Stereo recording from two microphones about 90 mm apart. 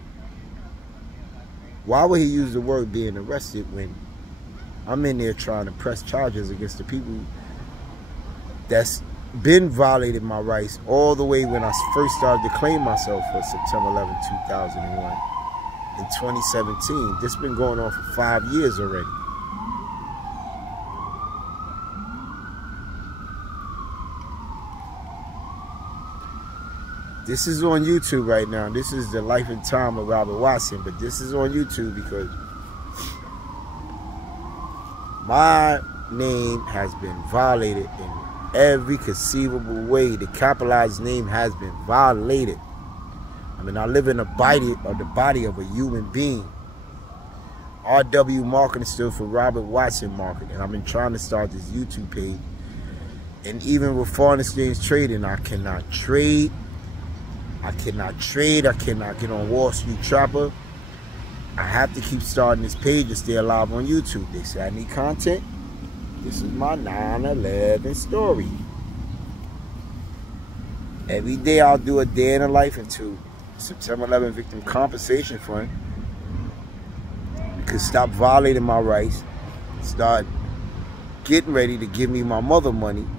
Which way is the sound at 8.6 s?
35° right (ahead or behind).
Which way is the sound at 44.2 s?
35° right (ahead or behind).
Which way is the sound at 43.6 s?
30° right (ahead or behind).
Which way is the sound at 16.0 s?
35° right (ahead or behind).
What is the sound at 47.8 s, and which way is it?
Speech, 30° right (ahead or behind).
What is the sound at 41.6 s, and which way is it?
Speech, 30° right (ahead or behind).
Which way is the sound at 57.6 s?
40° right (ahead or behind).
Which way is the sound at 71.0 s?
35° right (ahead or behind).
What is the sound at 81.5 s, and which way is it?
Speech, 20° right (ahead or behind).